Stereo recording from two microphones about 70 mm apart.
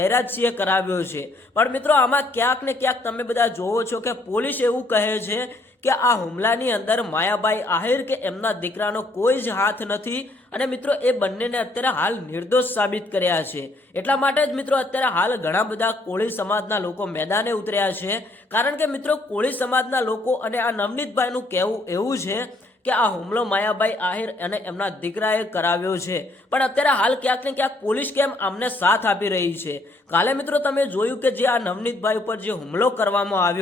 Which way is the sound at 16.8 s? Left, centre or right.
Left.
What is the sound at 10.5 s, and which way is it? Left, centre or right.
Speech, centre.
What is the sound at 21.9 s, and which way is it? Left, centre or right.
Speech, left.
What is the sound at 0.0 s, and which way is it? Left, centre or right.
A man's voice, left.